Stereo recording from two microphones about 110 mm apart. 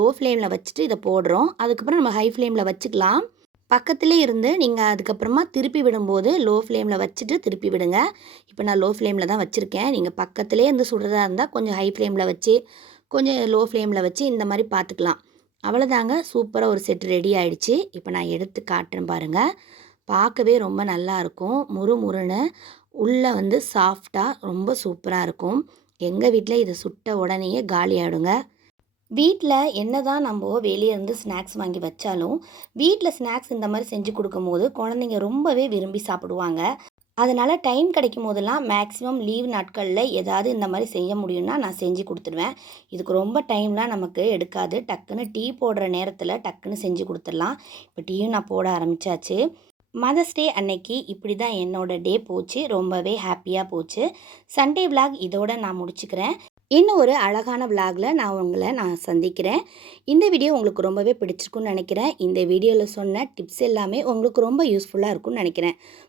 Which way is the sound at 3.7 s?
70° right (ahead or behind).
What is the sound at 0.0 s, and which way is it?
Speech, 60° right (ahead or behind).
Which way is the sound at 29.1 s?
40° right (ahead or behind).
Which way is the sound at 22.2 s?
55° right (ahead or behind).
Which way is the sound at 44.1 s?
45° right (ahead or behind).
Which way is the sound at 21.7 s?
45° right (ahead or behind).